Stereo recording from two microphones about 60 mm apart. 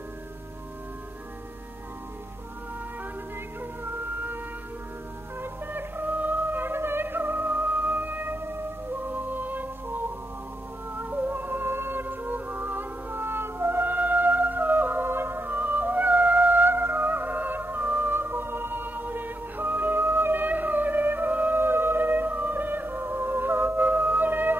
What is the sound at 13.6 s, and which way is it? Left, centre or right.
Music, right.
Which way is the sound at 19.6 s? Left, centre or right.
Right.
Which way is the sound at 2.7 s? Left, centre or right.
Right.